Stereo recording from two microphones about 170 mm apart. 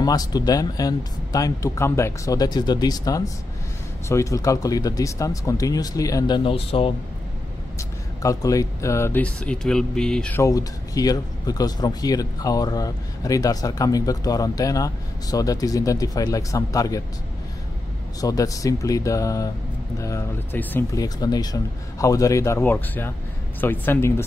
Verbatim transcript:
us to them and time to come back. So that is the distance. So it will calculate the distance continuously, and then also calculate uh, this. It will be showed here, because from here our uh, radars are coming back to our antenna, so that is identified like some target. So that's simply the, the let's say simply explanation how the radar works. Yeah, so it's sending the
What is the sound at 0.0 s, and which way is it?
Speech, 20° left (ahead or behind).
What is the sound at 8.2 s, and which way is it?
Speech, 20° left (ahead or behind).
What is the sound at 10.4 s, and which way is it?
Speech, 20° left (ahead or behind).